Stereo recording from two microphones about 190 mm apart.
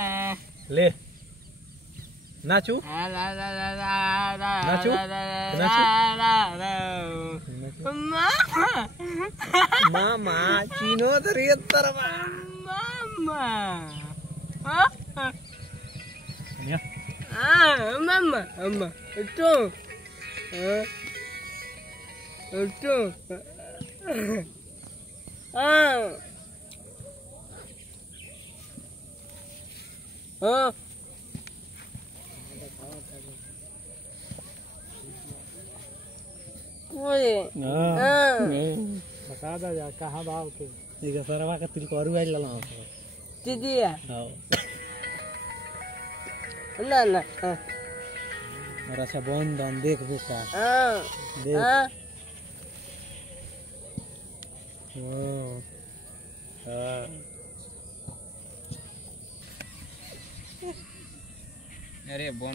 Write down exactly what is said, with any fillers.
Le. Nacho? Nacho? Nacho? Mama. Mama, Chino terietar Mama. Ya. Ah, Mama, Mama. Itu. Ah. Itu. Ah. Ah. बता दा जा कहाँ भाव के ठीक है सरवा का तिल करू आई लला दीदी है हां ना ना मेरा सब बंद दन देख बेटा हां देख हां हां अरे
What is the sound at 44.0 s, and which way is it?
Music, 40° right (ahead or behind).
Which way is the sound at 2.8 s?
10° right (ahead or behind).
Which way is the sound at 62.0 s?
55° left (ahead or behind).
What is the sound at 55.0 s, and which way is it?
Speech, 50° right (ahead or behind).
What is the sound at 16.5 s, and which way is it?
Music, 55° right (ahead or behind).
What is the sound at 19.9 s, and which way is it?
Music, 60° right (ahead or behind).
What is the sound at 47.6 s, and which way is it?
Speech, 55° right (ahead or behind).